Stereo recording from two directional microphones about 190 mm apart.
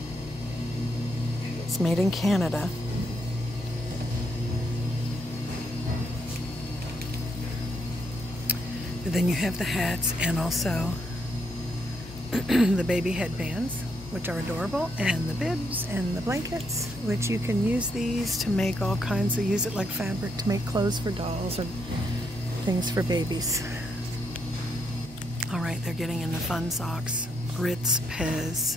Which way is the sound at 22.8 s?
20° right (ahead or behind).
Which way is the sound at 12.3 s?
Centre (ahead or behind).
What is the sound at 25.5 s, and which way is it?
Speech, centre (ahead or behind).